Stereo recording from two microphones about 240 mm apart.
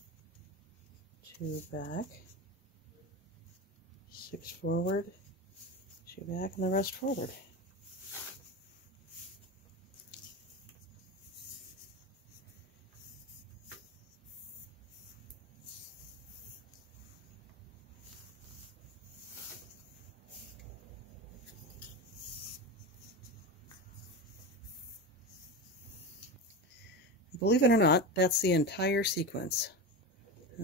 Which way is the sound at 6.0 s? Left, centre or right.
Left.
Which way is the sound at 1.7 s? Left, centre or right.
Left.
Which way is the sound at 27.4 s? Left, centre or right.
Left.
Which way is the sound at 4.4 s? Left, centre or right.
Left.